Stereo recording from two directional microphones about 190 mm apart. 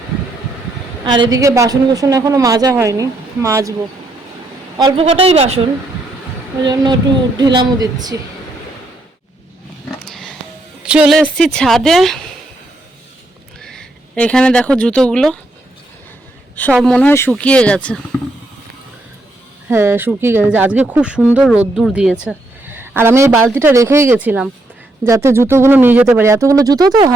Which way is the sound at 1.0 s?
25° right (ahead or behind).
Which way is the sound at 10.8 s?
5° right (ahead or behind).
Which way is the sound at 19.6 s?
10° right (ahead or behind).